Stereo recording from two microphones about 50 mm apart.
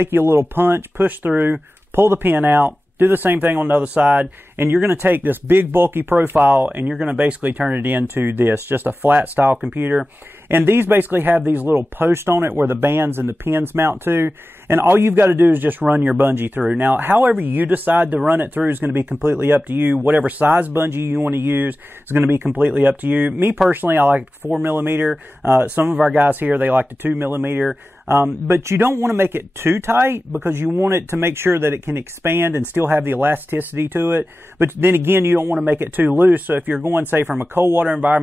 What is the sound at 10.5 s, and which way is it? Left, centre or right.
Speech, right.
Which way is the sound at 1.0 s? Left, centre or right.
Right.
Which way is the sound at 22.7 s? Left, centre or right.
Right.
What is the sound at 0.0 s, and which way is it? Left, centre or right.
Speech, right.